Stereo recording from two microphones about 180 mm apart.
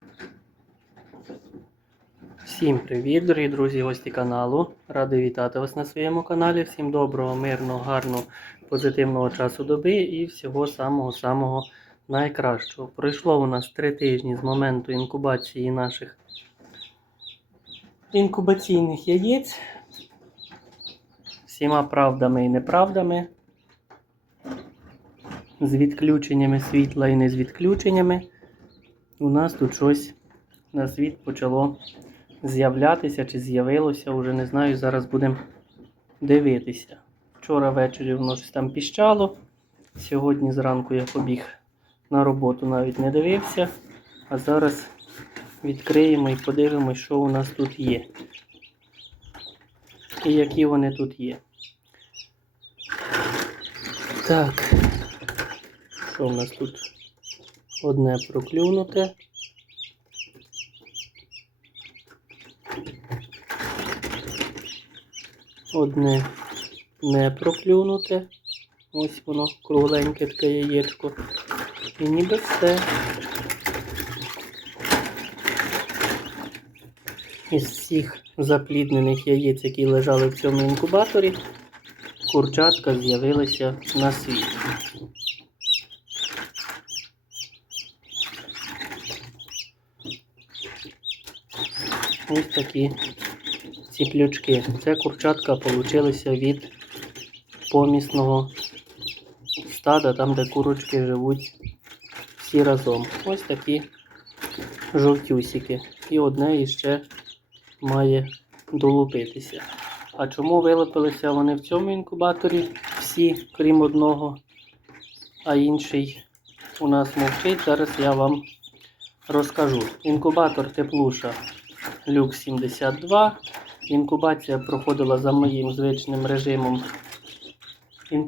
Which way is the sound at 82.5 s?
10° left (ahead or behind).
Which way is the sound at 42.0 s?
15° right (ahead or behind).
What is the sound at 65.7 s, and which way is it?
Speech, 25° right (ahead or behind).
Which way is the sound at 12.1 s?
10° left (ahead or behind).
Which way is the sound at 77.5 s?
15° right (ahead or behind).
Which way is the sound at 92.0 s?
5° right (ahead or behind).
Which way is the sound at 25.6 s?
10° right (ahead or behind).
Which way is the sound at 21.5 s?
Centre (ahead or behind).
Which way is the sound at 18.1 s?
20° left (ahead or behind).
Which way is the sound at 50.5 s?
5° right (ahead or behind).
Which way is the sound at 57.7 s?
25° right (ahead or behind).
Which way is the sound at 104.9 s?
20° right (ahead or behind).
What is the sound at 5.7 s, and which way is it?
Speech, 15° right (ahead or behind).